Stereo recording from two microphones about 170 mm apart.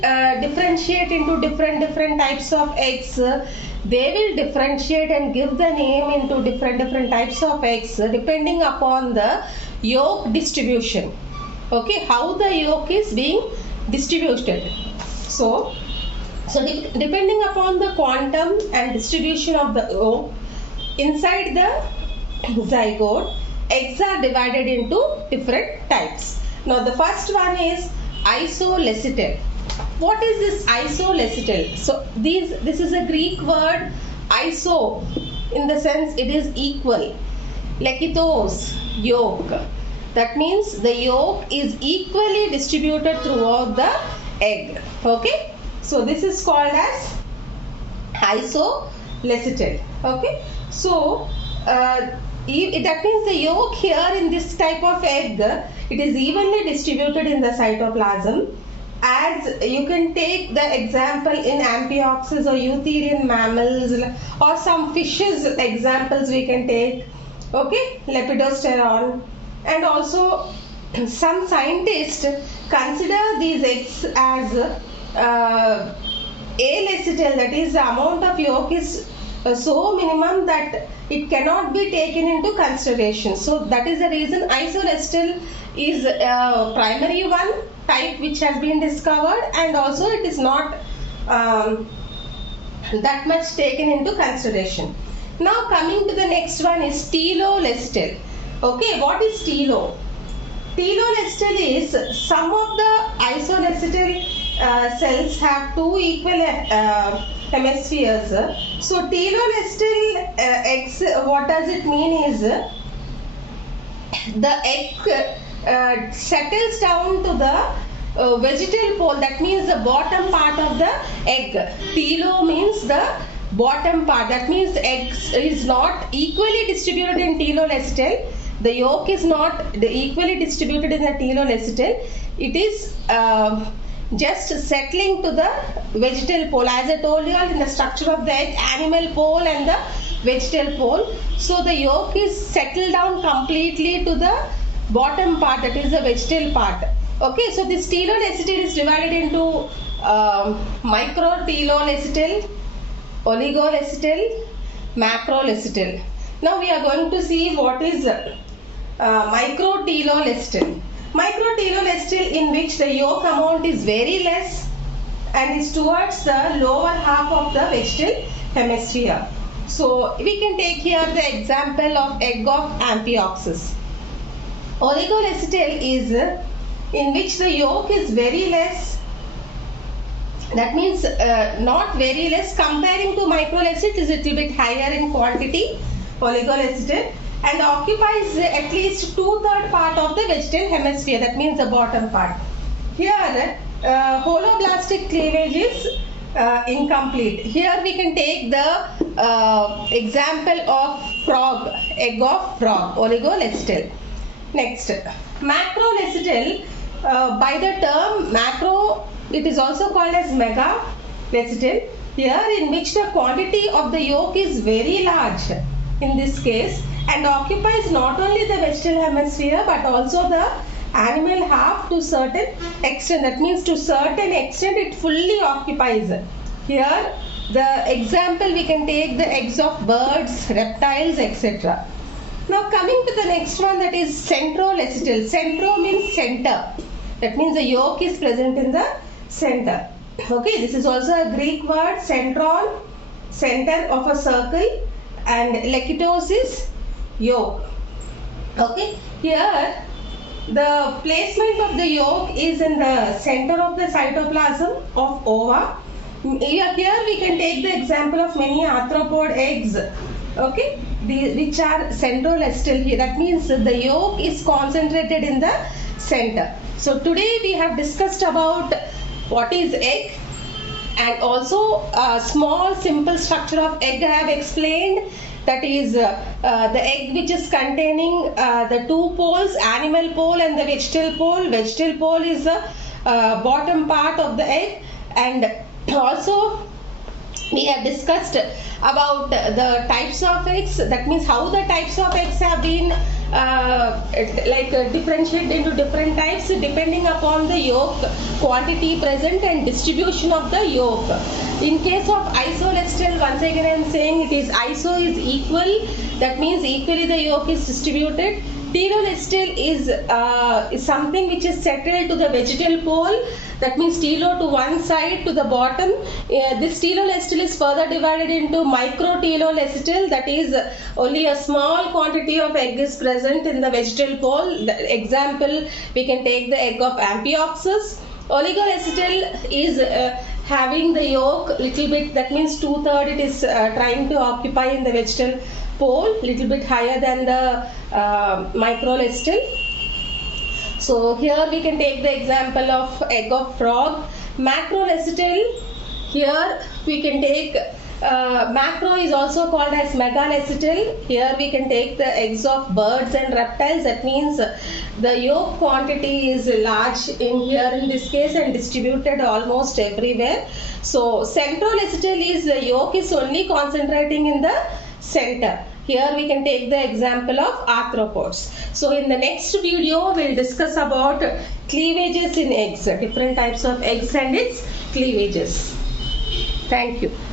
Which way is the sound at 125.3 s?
45° right (ahead or behind).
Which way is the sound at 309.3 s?
35° right (ahead or behind).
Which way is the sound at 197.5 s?
50° right (ahead or behind).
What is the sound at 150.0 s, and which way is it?
A woman's voice, 40° right (ahead or behind).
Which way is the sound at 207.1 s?
50° right (ahead or behind).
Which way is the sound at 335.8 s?
40° right (ahead or behind).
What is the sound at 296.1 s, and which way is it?
A woman's voice, 40° right (ahead or behind).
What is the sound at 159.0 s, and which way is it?
A woman's voice, 45° right (ahead or behind).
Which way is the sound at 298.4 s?
30° right (ahead or behind).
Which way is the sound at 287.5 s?
40° right (ahead or behind).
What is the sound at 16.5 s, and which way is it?
A woman's voice, 50° right (ahead or behind).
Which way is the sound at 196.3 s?
55° right (ahead or behind).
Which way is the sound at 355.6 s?
40° right (ahead or behind).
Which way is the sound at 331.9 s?
35° right (ahead or behind).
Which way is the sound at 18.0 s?
40° right (ahead or behind).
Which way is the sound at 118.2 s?
55° right (ahead or behind).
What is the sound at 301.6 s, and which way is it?
A woman's voice, 30° right (ahead or behind).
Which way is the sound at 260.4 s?
55° right (ahead or behind).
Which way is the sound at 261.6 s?
55° right (ahead or behind).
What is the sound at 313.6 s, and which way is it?
A woman's voice, 25° right (ahead or behind).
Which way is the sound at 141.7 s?
45° right (ahead or behind).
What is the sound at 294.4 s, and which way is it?
A woman's voice, 25° right (ahead or behind).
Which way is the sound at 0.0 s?
45° right (ahead or behind).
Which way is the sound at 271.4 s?
35° right (ahead or behind).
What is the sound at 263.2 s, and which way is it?
A woman's voice, 55° right (ahead or behind).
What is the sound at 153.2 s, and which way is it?
A woman's voice, 45° right (ahead or behind).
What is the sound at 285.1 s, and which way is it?
A woman's voice, 45° right (ahead or behind).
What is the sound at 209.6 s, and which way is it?
A woman's voice, 55° right (ahead or behind).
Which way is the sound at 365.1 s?
35° right (ahead or behind).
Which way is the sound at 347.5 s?
35° right (ahead or behind).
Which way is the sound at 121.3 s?
35° right (ahead or behind).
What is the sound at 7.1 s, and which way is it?
A woman's voice, 45° right (ahead or behind).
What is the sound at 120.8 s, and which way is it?
A woman's voice, 45° right (ahead or behind).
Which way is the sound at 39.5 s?
45° right (ahead or behind).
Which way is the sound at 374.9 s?
25° right (ahead or behind).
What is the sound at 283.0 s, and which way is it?
A woman's voice, 45° right (ahead or behind).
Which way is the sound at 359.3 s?
40° right (ahead or behind).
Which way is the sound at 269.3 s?
40° right (ahead or behind).